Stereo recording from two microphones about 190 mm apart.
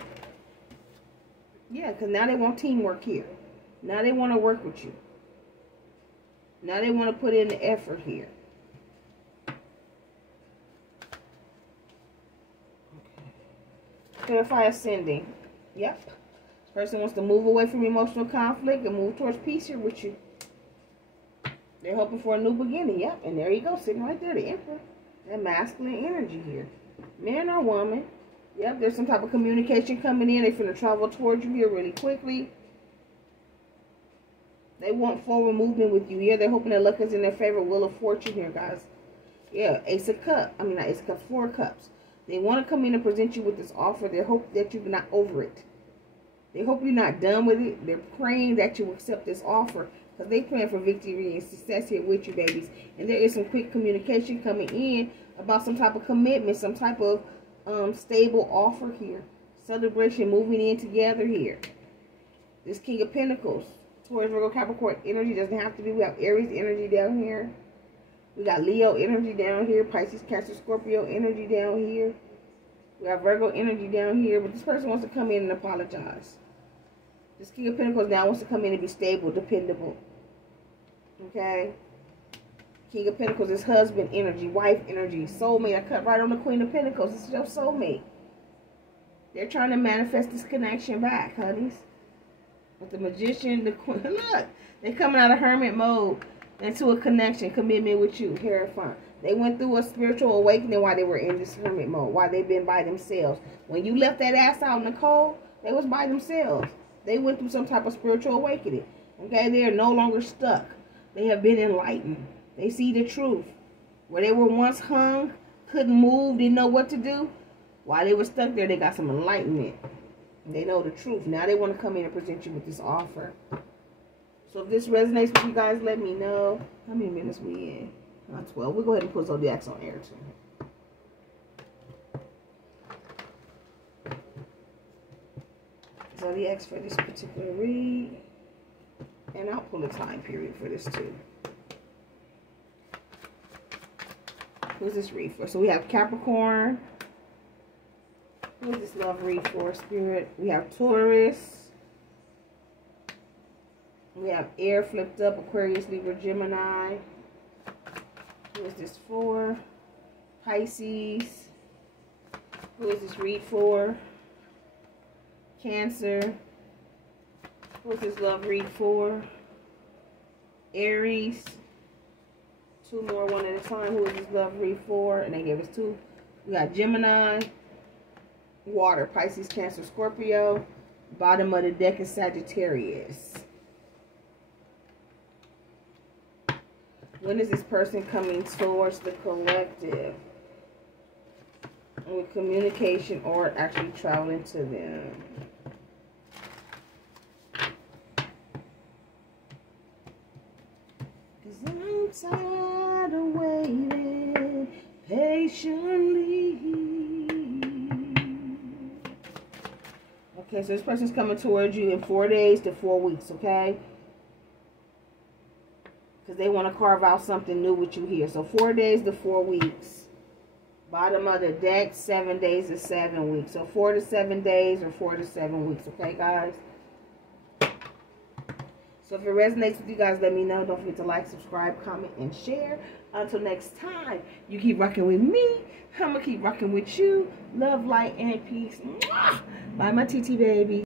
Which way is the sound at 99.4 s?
50° right (ahead or behind).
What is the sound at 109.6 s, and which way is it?
Speech, 45° right (ahead or behind).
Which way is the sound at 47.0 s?
45° right (ahead or behind).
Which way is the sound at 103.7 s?
50° right (ahead or behind).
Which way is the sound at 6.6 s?
45° right (ahead or behind).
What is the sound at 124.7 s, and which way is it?
Speech, 40° right (ahead or behind).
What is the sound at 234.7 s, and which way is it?
A woman's voice, 55° right (ahead or behind).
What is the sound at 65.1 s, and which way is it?
Speech, 40° right (ahead or behind).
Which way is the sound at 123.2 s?
45° right (ahead or behind).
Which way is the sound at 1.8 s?
50° right (ahead or behind).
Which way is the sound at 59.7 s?
45° right (ahead or behind).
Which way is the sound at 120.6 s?
45° right (ahead or behind).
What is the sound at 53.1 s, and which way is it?
Speech, 50° right (ahead or behind).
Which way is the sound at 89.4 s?
50° right (ahead or behind).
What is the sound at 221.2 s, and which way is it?
A woman's voice, 45° right (ahead or behind).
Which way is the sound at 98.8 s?
35° right (ahead or behind).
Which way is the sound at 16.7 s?
45° right (ahead or behind).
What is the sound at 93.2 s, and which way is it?
A woman's voice, 55° right (ahead or behind).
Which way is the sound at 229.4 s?
55° right (ahead or behind).